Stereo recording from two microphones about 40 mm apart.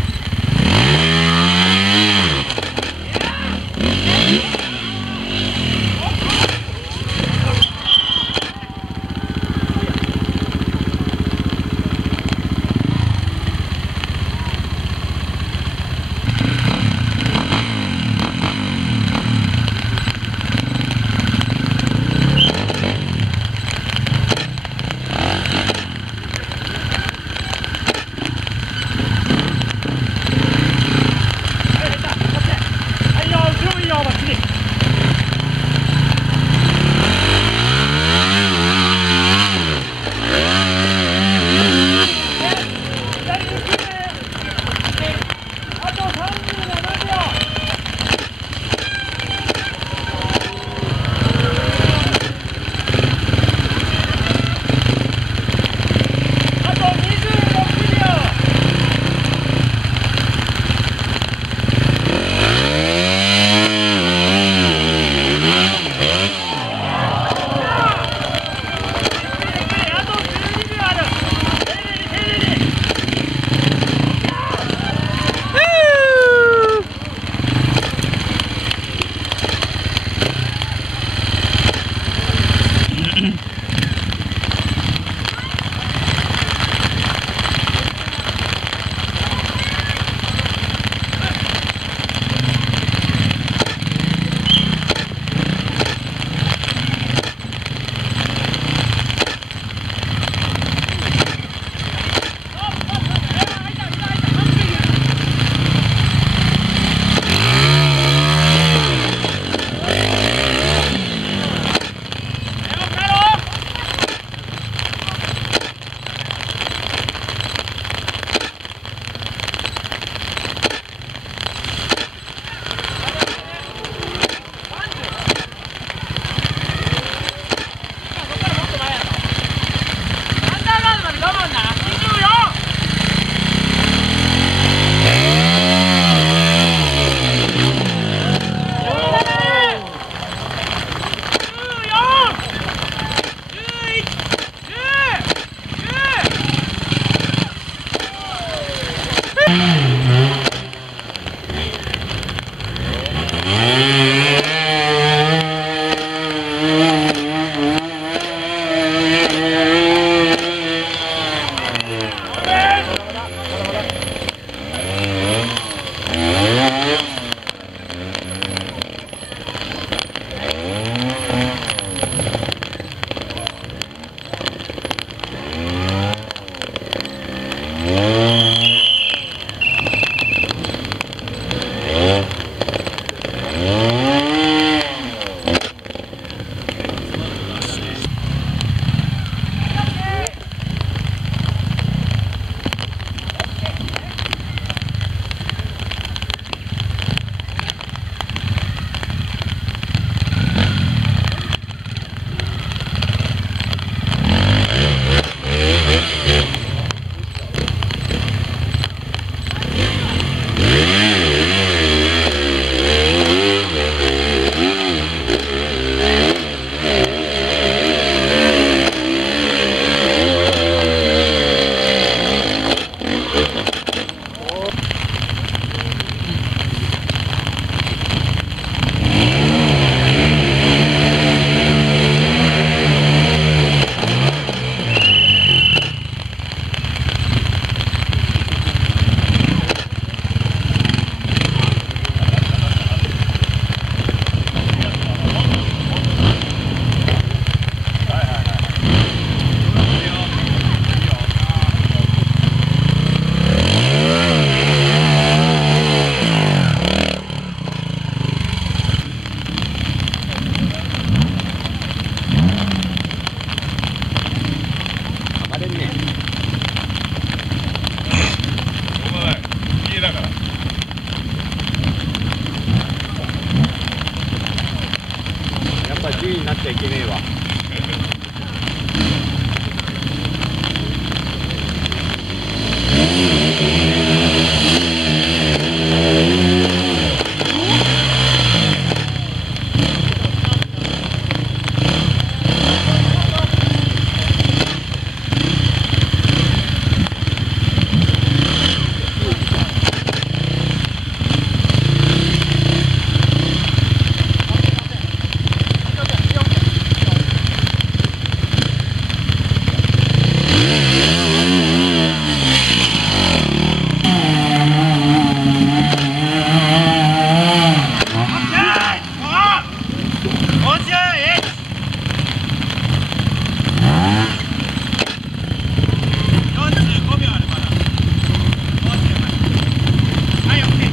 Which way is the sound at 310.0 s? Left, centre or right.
Centre.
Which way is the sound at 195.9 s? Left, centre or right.
Centre.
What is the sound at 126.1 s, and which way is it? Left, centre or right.
Vehicle, centre.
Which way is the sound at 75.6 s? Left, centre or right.
Right.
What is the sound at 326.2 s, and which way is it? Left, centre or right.
Vehicle, centre.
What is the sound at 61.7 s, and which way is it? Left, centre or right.
Chainsaw, centre.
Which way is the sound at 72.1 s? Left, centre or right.
Centre.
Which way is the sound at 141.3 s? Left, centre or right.
Centre.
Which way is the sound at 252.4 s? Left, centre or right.
Centre.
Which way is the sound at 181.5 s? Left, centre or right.
Centre.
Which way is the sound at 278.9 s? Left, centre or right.
Centre.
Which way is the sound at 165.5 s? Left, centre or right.
Centre.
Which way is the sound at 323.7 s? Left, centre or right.
Centre.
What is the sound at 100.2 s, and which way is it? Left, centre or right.
Vehicle, centre.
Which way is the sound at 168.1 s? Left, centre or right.
Centre.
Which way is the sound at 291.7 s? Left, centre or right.
Centre.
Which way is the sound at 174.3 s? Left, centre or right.
Centre.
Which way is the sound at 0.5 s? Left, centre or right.
Centre.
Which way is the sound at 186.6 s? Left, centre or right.
Centre.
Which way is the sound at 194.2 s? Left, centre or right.
Centre.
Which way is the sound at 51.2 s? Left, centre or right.
Centre.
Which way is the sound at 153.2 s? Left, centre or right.
Centre.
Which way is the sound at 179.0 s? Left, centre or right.
Centre.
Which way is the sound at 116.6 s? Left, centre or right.
Centre.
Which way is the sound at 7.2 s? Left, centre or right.
Centre.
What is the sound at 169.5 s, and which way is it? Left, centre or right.
Coin, centre.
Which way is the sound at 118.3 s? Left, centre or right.
Centre.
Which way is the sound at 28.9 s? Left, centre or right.
Centre.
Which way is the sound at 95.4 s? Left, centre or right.
Centre.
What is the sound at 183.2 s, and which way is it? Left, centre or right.
Chainsaw, centre.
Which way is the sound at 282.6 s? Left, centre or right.
Centre.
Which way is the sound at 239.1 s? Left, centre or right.
Centre.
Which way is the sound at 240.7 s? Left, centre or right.
Centre.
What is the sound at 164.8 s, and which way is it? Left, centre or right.
Chainsaw, centre.